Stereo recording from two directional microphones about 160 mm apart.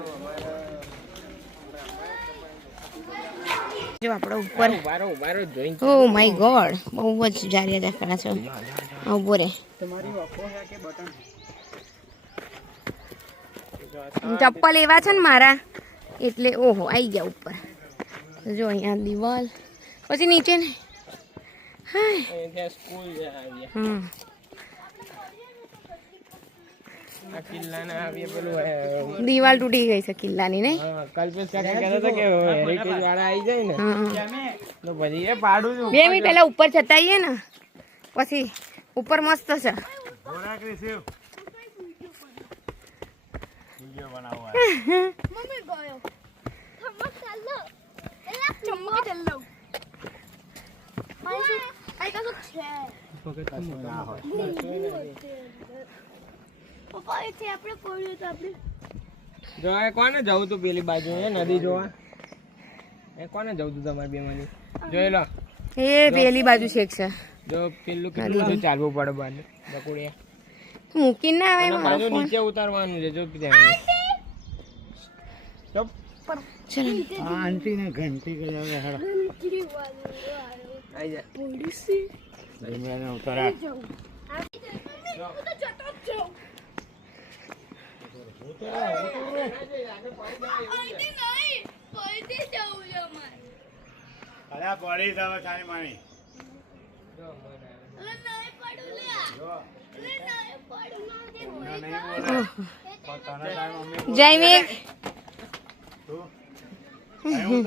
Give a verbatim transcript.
જો આપણે ઉપર ઓ માય ગોડ બહુ જ જારિયા દેખાડા છે ઉભો રે તમારી વખો હે કે બટન ચપ્પલ એવા છે ને મારા એટલે ઓહો આવી ગયા ઉપર જો અહીંયા દિવાલ પછી નીચે ને હા સ્કૂલ હમ આ કિલ્લાના આવી પેલું દીવાલ તૂટી ગઈ છે કિલ્લાની નહીં હા કલ્પેશ કાકા કહેતા હતા કે હેરિટેજ વાળા આવી જાય ને તો પછી એ પાડું છું બે મિનિટ પહેલા ઉપર જતાઈએ ને પછી ઉપર મસ્ત છે ઘોડા કે સેવ વિડિયો બનાવવા મમ્મી ગયો થમક ચાલો એલા ચમક ચાલો આઈ આઈ તો છે પકડ ના હોય પપ્પા એથી આપણે કોળ્યો તો આપણે જો એ કોને જાવ તો પેલી બાજુ એ નદી જોવા એ કોને જાવ તો તમારે બે માં જોઈ લો એ પેલી બાજુ શેક છે જો પેલું કેટલું ચાલવું પડે બાદ બકુડિયા મૂકી ના આવે મારો નીચે ઉતારવાનું છે જો ત્યાં ચપ ચલ આંટી ને ઘંટી ગયાવે હળ આઈ જા પોલીસી મેને ઉતારા જો તો જતો છો અરે પડી તમે સાની માની જો મને અરે નહીં પડું લે જો અરે નહીં પડું ના દે નહીં બોલે પતાના ટાઈમ મમ્મી જય મે તું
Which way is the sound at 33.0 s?
70° right (ahead or behind).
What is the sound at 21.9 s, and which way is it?
Speech, 25° left (ahead or behind).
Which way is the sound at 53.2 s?
15° right (ahead or behind).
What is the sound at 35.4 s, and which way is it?
Speech, 15° right (ahead or behind).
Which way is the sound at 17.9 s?
Centre (ahead or behind).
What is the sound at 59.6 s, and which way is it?
A man's voice, 90° left.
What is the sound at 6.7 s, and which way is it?
Speech, 15° left (ahead or behind).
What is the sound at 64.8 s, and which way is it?
Speech, 90° left.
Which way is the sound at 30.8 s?
50° right (ahead or behind).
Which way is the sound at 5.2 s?
65° right (ahead or behind).